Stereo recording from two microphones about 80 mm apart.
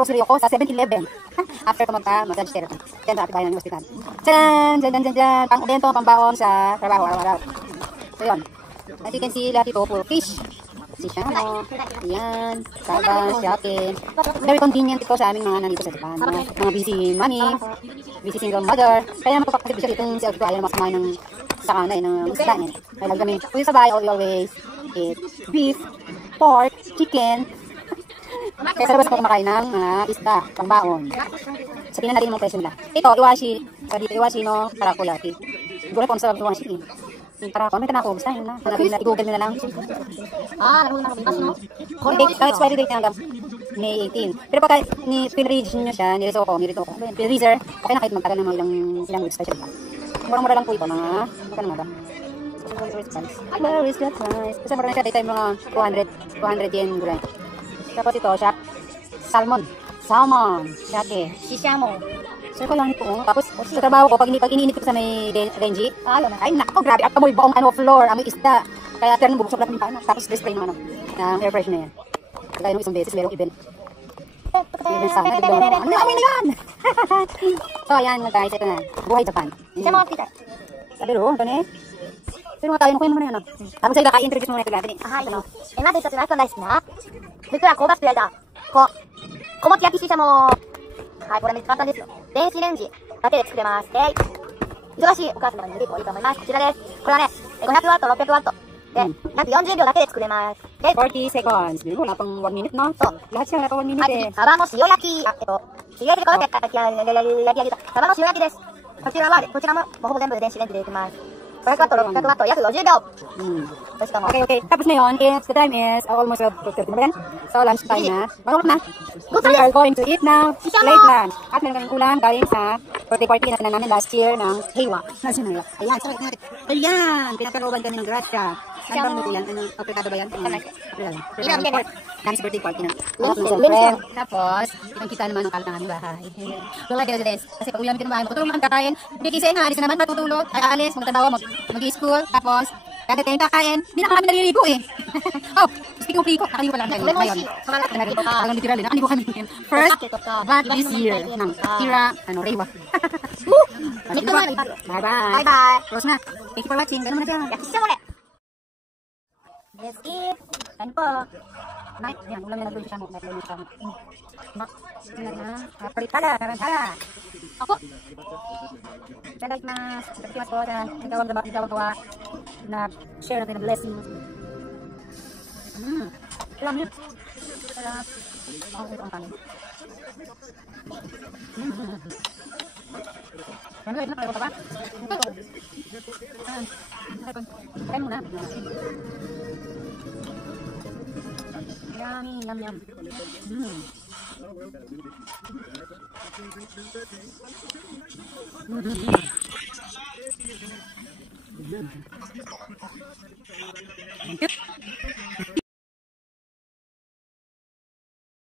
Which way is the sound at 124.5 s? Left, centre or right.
Centre.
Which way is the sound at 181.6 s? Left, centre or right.
Right.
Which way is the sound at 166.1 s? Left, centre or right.
Right.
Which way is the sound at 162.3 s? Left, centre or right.
Right.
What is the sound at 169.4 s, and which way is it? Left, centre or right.
A woman's voice, right.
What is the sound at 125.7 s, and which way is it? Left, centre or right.
Speech, left.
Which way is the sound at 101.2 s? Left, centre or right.
Left.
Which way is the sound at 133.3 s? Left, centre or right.
Left.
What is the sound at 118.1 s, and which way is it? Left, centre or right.
Speech, centre.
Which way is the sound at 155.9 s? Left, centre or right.
Left.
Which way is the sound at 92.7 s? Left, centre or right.
Centre.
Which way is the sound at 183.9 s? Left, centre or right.
Right.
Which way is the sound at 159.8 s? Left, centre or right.
Right.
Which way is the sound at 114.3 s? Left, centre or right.
Left.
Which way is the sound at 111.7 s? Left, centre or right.
Right.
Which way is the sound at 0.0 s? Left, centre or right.
Centre.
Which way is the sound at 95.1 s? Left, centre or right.
Right.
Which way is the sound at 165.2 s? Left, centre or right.
Right.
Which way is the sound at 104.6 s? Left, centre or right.
Right.